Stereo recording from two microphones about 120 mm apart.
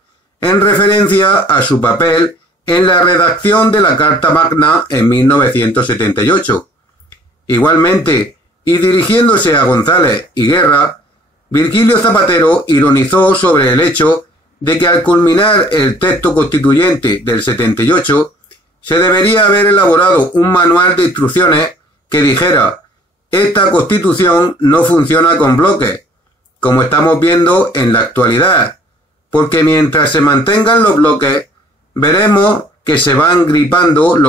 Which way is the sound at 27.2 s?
40° left (ahead or behind).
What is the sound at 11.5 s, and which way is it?
Speech, 40° left (ahead or behind).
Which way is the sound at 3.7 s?
45° left (ahead or behind).